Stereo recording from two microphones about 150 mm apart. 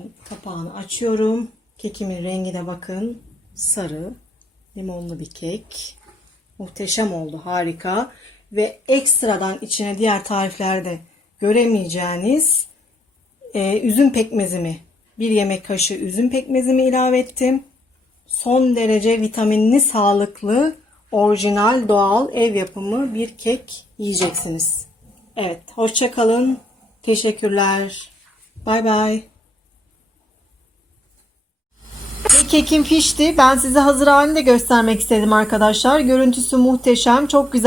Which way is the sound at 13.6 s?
45° left (ahead or behind).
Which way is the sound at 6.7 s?
20° left (ahead or behind).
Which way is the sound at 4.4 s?
35° left (ahead or behind).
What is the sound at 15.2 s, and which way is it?
Speech, 55° left (ahead or behind).